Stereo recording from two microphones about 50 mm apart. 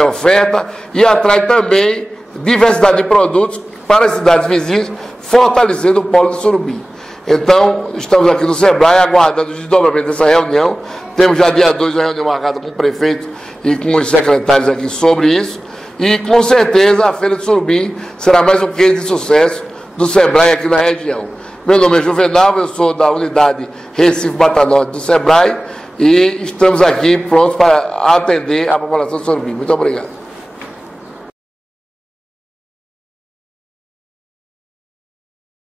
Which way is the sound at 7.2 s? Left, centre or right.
Centre.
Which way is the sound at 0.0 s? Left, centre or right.
Centre.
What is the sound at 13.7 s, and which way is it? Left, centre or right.
A man's voice, centre.